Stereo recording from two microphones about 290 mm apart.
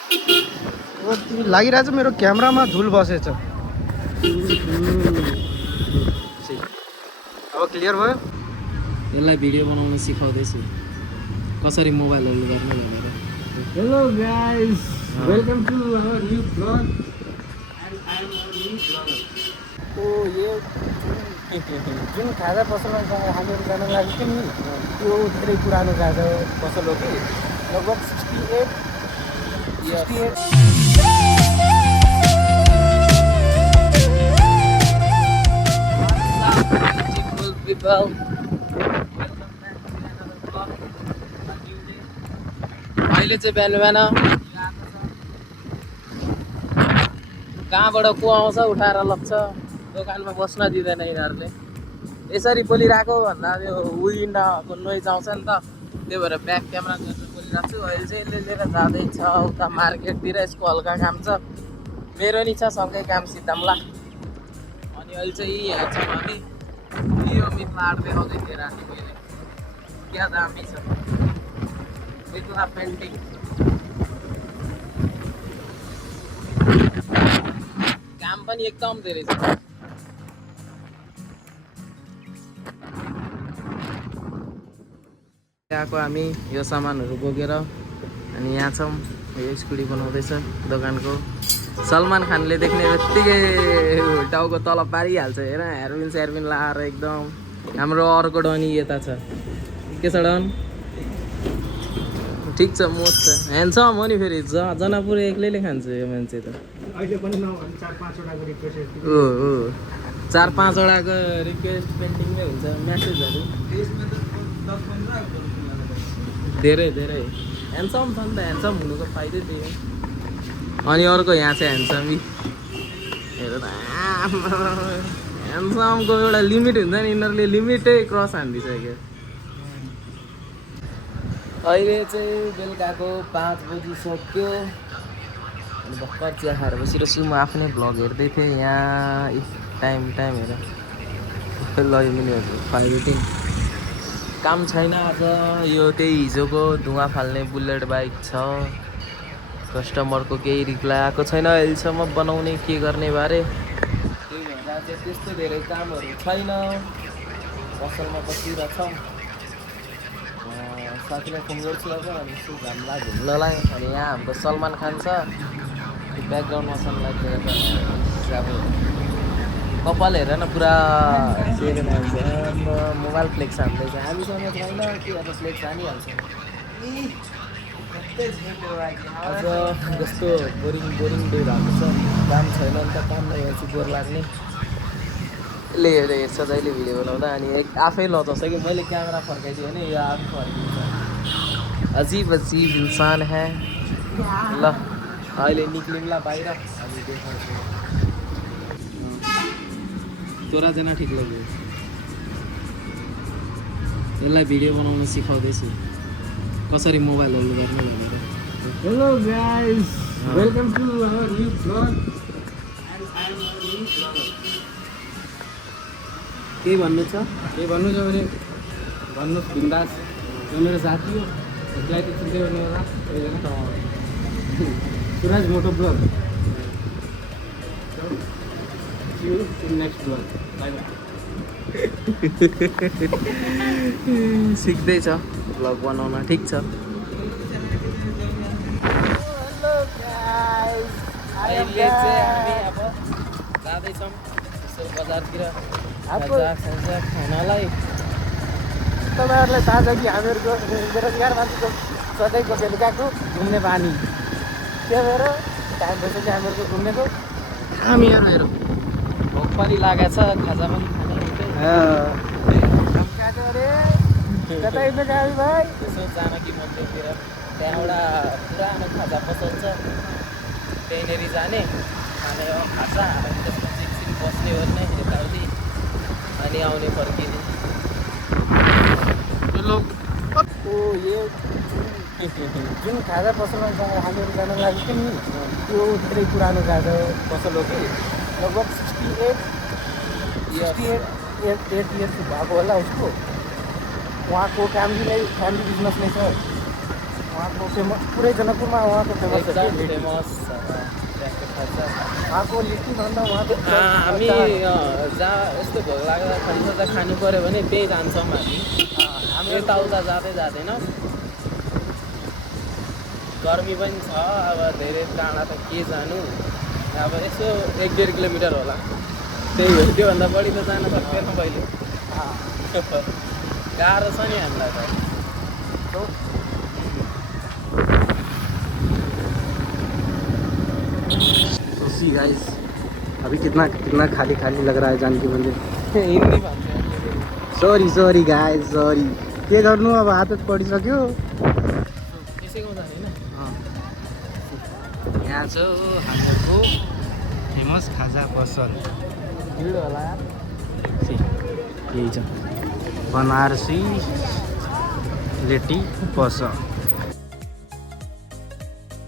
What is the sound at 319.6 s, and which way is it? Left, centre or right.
Speech, centre.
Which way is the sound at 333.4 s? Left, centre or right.
Centre.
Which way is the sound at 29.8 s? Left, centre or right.
Centre.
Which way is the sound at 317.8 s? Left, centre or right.
Centre.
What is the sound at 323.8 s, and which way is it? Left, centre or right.
Speech, centre.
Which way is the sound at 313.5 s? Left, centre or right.
Centre.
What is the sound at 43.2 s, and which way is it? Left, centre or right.
Speech, centre.